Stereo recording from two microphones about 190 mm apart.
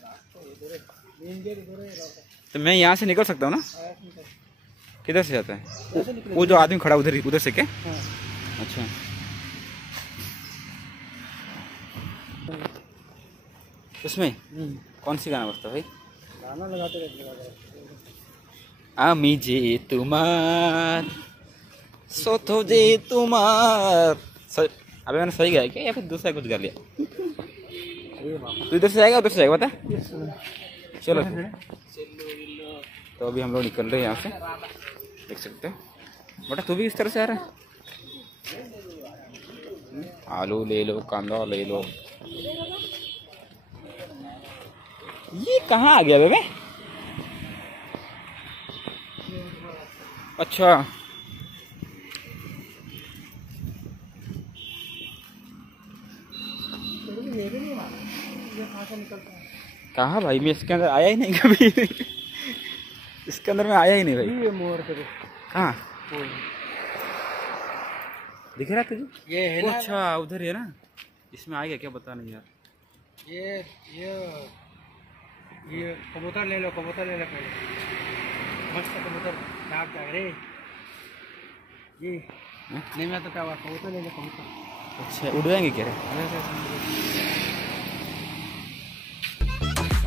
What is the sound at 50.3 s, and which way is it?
Speech, 30° left (ahead or behind).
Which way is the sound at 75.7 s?
60° left (ahead or behind).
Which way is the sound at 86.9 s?
55° left (ahead or behind).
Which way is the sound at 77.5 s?
70° left (ahead or behind).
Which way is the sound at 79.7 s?
50° left (ahead or behind).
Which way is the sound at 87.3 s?
30° left (ahead or behind).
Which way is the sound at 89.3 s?
Centre (ahead or behind).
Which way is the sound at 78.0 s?
65° left (ahead or behind).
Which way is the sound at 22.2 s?
10° left (ahead or behind).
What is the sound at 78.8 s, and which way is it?
Speech, 30° left (ahead or behind).